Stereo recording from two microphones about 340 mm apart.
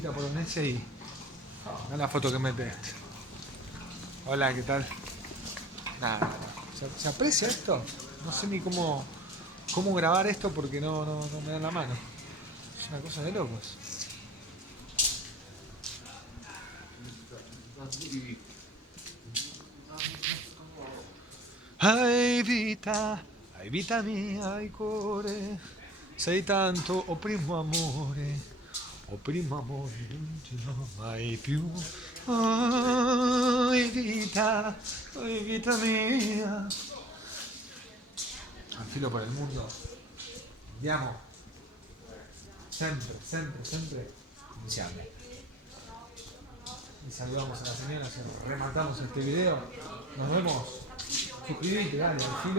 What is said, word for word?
La bolognese ahí. Mira la foto que mete este. Hola, ¿qué tal? Nada, ¿Se, ¿Se aprecia esto? No sé ni cómo, cómo grabar esto porque no, no, no me dan la mano. Es una cosa de locos. Ai vita, ai vita mia, ai core, sei tanto o primo amore, o primo amore non ti ho mai più. Ai vita, ai vita mia. Al filo por il mondo andiamo sempre, sempre, sempre insieme. Y saludamos a la señora, rematamos este video. Nos vemos. Suscribite, dale, al filo.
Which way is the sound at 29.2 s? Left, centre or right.
Centre.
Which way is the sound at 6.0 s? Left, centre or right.
Centre.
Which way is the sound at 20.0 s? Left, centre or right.
Right.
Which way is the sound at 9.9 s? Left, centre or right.
Centre.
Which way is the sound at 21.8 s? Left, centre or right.
Centre.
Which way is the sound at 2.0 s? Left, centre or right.
Centre.